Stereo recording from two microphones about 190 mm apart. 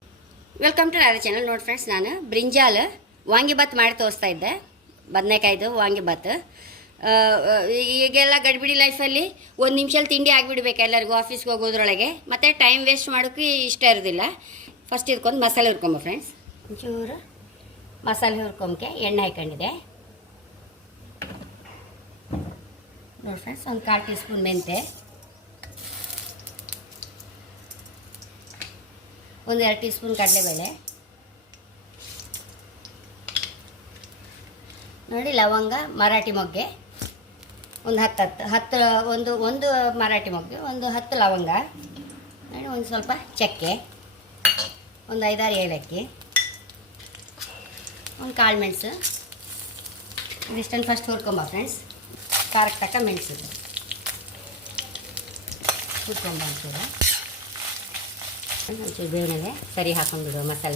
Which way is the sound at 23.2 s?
30° left (ahead or behind).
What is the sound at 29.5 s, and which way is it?
A woman's voice, 30° left (ahead or behind).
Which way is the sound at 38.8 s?
25° left (ahead or behind).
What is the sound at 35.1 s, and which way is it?
A woman's voice, 25° left (ahead or behind).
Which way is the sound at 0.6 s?
50° right (ahead or behind).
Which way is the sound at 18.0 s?
30° left (ahead or behind).